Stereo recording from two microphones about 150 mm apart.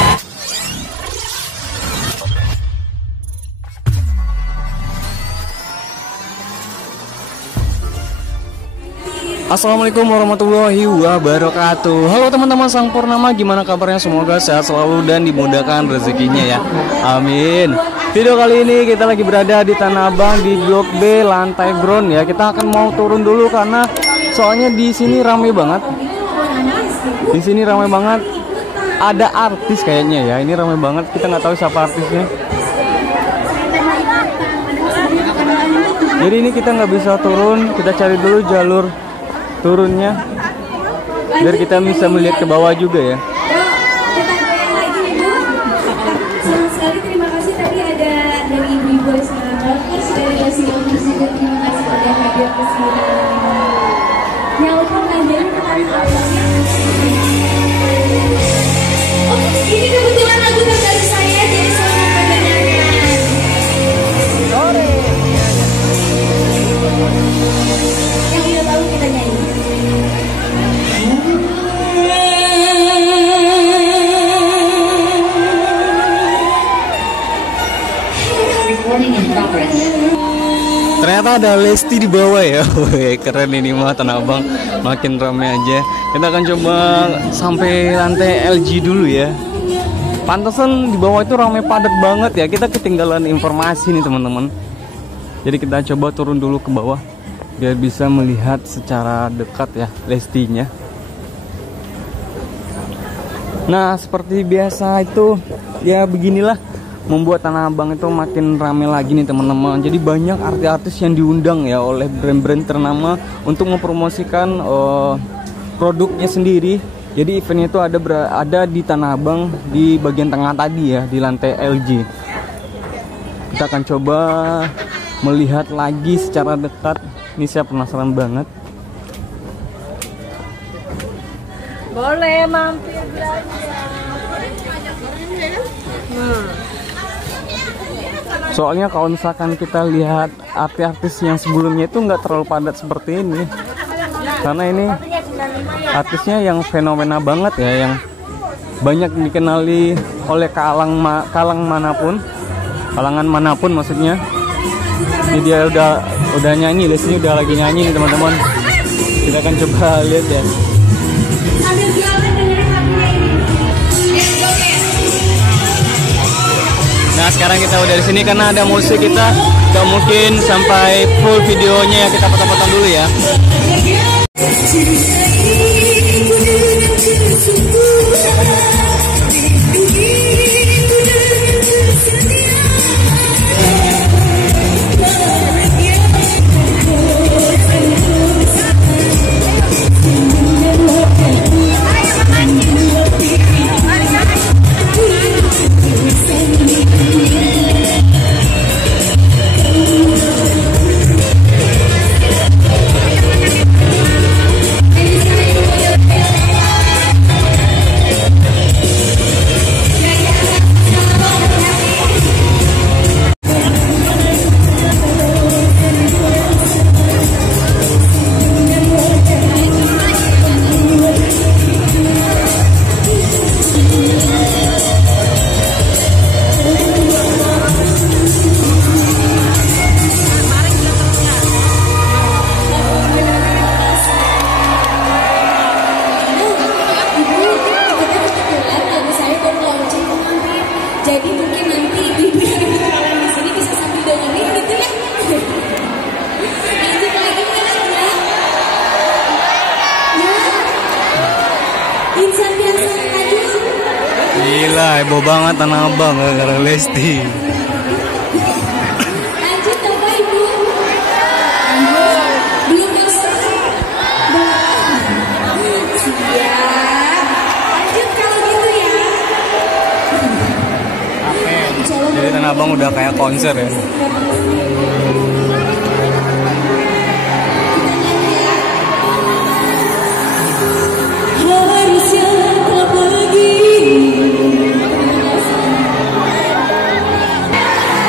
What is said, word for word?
Assalamualaikum warahmatullahi wabarakatuh. Halo teman-teman Sang Purnama, gimana kabarnya? Semoga sehat selalu dan dimudahkan rezekinya ya. Amin. Video kali ini kita lagi berada di Tanah Abang di Blok B lantai ground ya. Kita akan mau turun dulu karena soalnya di sini ramai banget. Di sini ramai banget. Ada artis kayaknya ya. Ini ramai banget. Kita nggak tahu siapa artisnya. Jadi ini kita nggak bisa turun. Kita cari dulu jalur turunnya biar kita bisa melihat ke bawah juga ya. Kita goyang lagi Ibu. Senang sekali, terima kasih tadi ada dari Ibu-Ibu Esmeralda dari Residensi juga, terima kasih sudah hadir ke sini. Jangan lupa belanjanya kemarin awalnya. Oh, ini kebetulan lagu terbaru saya, jadi selamat mendengarkan. Sore. Yang udah tahu kita nyanyi. Ternyata ada Lesti di bawah ya. Keren ini mah, Tanah Abang makin ramai aja. Kita akan coba sampai lantai L G dulu ya. Pantesan di bawah itu ramai padat banget ya. Kita ketinggalan informasi nih teman-teman. Jadi kita coba turun dulu ke bawah biar bisa melihat secara dekat ya Lestinya. Nah seperti biasa itu ya, beginilah membuat Tanah Abang itu makin rame lagi nih teman-teman. Jadi banyak artis-artis yang diundang ya oleh brand-brand ternama untuk mempromosikan uh, produknya sendiri. Jadi eventnya itu ada ada di Tanah Abang di bagian tengah tadi ya, di lantai L G. Kita akan coba melihat lagi secara dekat. Ini saya penasaran banget. Boleh mampir belanja. Hmm. Soalnya kalau misalkan kita lihat artis-artis yang sebelumnya itu nggak terlalu padat seperti ini. Karena ini artisnya yang fenomena banget ya, yang banyak dikenali oleh kalang ma kalang manapun, kalangan manapun maksudnya. Ini dia udah udah nyanyi, Leslie udah lagi nyanyi nih teman-teman. Kita akan coba lihat ya. Nah sekarang kita udah di sini karena ada musik, kita gak mungkin sampai full videonya ya, kita potong-potong dulu ya. Jadi mungkin nanti ibu yang berjalan di sini bisa sambil dengerin gitu ya. Lanjut lagi kan ya? Ya. Insan biasa lagi. Gila, heboh banget Tanah Abang gara-gara Lesti. Lanjut apa ibu? Belum masuk. Siap. Lanjut kalau gitu ya. Jadi Tanah Abang udah kayak konser ya.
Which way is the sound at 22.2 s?
10° left (ahead or behind).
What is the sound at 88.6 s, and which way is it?
Speech, 5° left (ahead or behind).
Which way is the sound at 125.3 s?
5° right (ahead or behind).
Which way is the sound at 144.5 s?
5° left (ahead or behind).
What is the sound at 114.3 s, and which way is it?
Speech, 5° right (ahead or behind).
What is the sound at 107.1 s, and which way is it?
Speech, 10° left (ahead or behind).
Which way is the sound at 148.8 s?
5° right (ahead or behind).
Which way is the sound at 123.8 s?
10° left (ahead or behind).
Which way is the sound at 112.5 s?
Centre (ahead or behind).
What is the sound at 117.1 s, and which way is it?
Speech, 15° right (ahead or behind).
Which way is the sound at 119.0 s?
5° right (ahead or behind).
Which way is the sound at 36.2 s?
15° right (ahead or behind).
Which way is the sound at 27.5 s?
10° left (ahead or behind).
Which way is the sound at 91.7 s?
Centre (ahead or behind).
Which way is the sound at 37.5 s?
Centre (ahead or behind).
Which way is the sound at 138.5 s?
10° left (ahead or behind).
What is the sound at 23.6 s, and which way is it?
Speech, centre (ahead or behind).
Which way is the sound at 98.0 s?
15° right (ahead or behind).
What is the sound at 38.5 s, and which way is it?
Speech, 15° right (ahead or behind).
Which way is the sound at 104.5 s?
10° right (ahead or behind).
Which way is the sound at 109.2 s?
Centre (ahead or behind).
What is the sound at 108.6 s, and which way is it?
Speech, 15° right (ahead or behind).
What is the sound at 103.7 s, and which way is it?
Speech, centre (ahead or behind).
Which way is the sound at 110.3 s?
20° right (ahead or behind).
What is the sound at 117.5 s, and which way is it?
Speech, centre (ahead or behind).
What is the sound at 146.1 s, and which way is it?
Speech, 5° left (ahead or behind).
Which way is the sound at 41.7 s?
5° left (ahead or behind).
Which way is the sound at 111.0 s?
Centre (ahead or behind).